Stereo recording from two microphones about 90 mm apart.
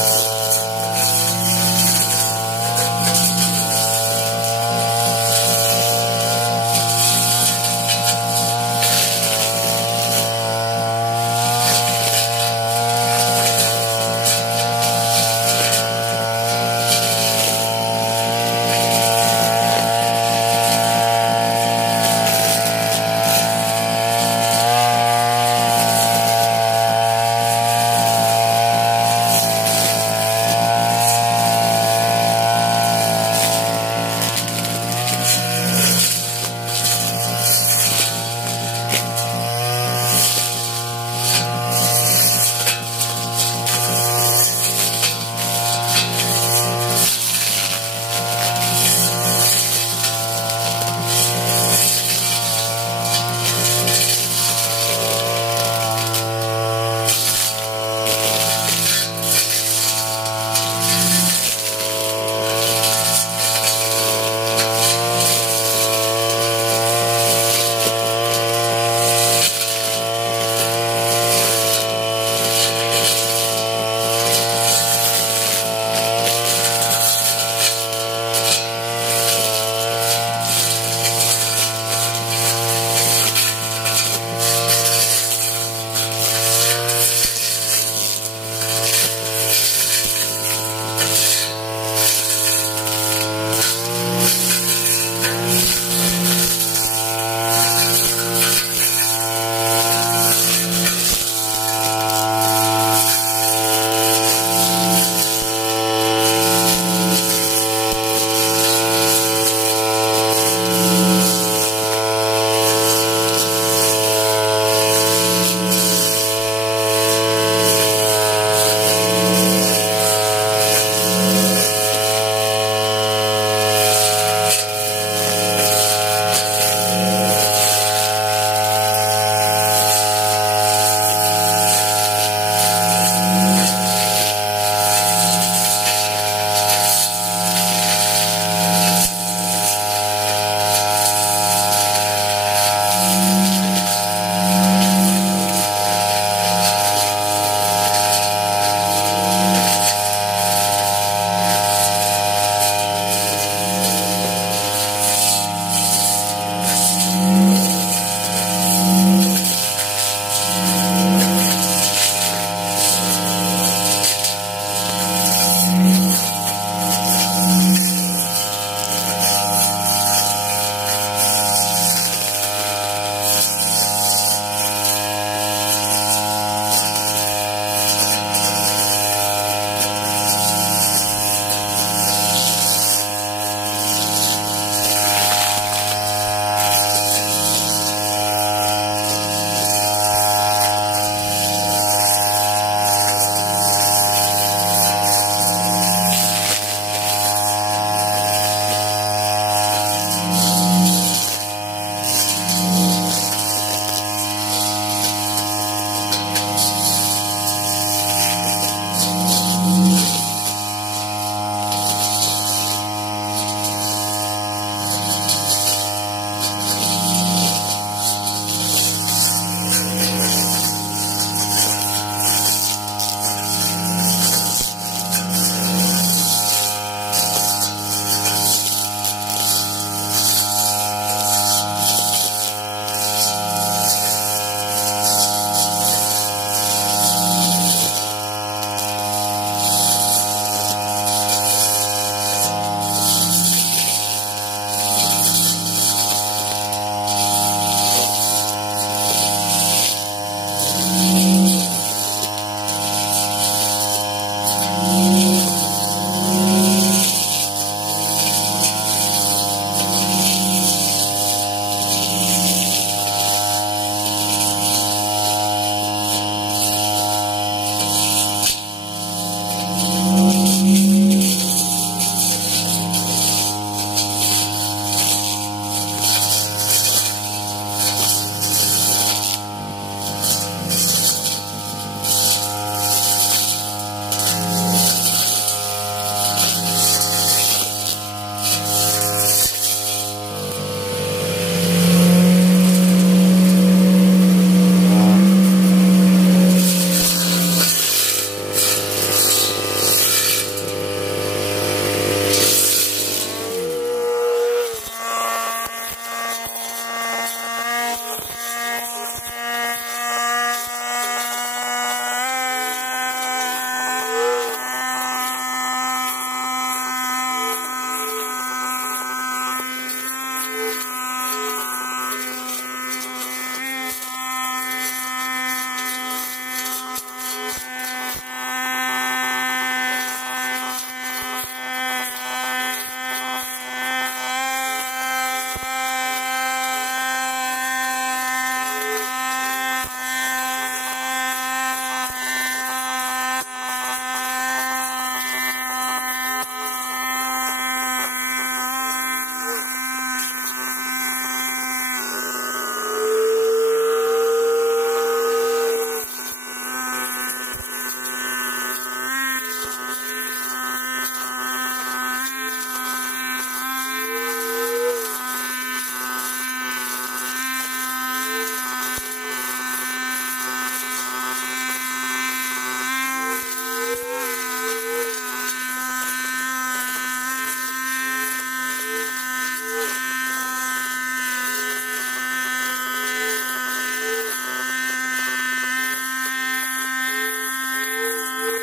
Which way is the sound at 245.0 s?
60° right (ahead or behind).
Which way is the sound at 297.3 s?
60° left (ahead or behind).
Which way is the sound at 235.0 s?
45° right (ahead or behind).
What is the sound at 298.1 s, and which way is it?
Rattle, 5° right (ahead or behind).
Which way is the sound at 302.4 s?
Centre (ahead or behind).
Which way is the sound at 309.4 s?
30° left (ahead or behind).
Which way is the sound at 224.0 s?
35° right (ahead or behind).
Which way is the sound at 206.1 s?
45° right (ahead or behind).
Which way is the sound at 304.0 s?
35° left (ahead or behind).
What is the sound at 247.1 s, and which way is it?
Buzz, 70° right (ahead or behind).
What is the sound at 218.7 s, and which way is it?
Mains hum, 40° right (ahead or behind).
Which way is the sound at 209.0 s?
45° right (ahead or behind).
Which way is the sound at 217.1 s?
65° right (ahead or behind).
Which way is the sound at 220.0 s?
30° right (ahead or behind).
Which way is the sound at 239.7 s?
60° right (ahead or behind).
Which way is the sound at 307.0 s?
40° left (ahead or behind).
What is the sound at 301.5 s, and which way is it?
Vehicle, 30° left (ahead or behind).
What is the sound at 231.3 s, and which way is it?
Ratchet, 45° right (ahead or behind).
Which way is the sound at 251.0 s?
85° right.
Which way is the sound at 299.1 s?
40° left (ahead or behind).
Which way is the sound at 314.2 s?
20° left (ahead or behind).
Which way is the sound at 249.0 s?
70° right (ahead or behind).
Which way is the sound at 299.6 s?
35° left (ahead or behind).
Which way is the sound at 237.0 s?
50° right (ahead or behind).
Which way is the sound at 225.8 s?
35° right (ahead or behind).